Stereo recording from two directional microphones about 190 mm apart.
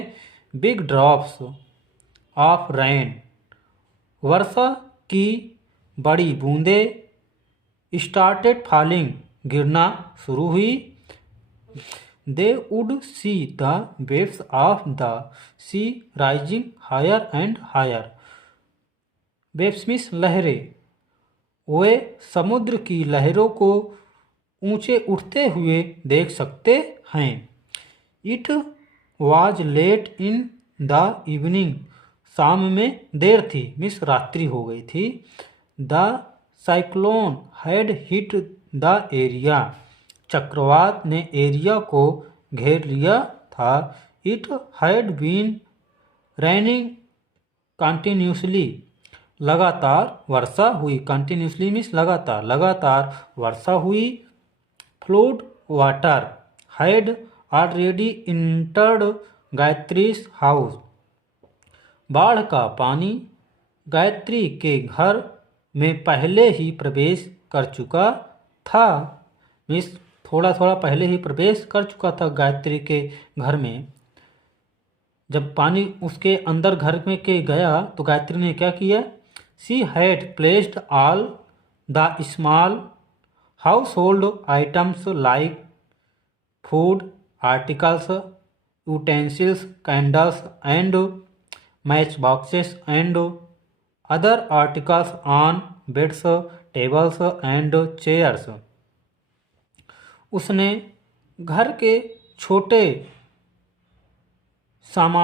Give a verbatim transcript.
Big drops of rain, वर्षा की बड़ी बूंदें स्टार्टेड फॉलिंग, गिरना शुरू हुई। They would see the waves of the C rising higher and higher, waves means लहरें, वे समुद्र की लहरों को ऊंचे उठते हुए देख सकते हैं। It was late in the evening, शाम में देर थी, मीन्स रात्रि हो गई थी। The cyclone had hit the area, चक्रवात ने एरिया को घेर लिया था। It had been raining continuously, लगातार वर्षा हुई। कंटिन्यूसली मीन्स लगातार, लगातार वर्षा हुई। Flood water had already entered Gayatri's house, बाढ़ का पानी गायत्री के घर में पहले ही प्रवेश कर चुका था, मीन्स थोड़ा थोड़ा पहले ही प्रवेश कर चुका था गायत्री के घर में। जब पानी उसके अंदर घर में के गया तो गायत्री ने क्या किया? She had placed all the small house hold items like food articles, utensils, candles and match boxes and other articles on beds, tables and chairs. उसने घर के छोटे सामान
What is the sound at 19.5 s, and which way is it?
Speech, 25° right (ahead or behind).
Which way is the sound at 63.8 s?
25° right (ahead or behind).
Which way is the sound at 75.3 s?
25° right (ahead or behind).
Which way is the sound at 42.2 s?
25° right (ahead or behind).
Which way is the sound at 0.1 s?
25° right (ahead or behind).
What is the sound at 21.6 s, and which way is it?
Speech, 25° right (ahead or behind).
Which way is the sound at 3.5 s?
30° right (ahead or behind).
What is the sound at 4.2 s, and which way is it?
Speech, 25° right (ahead or behind).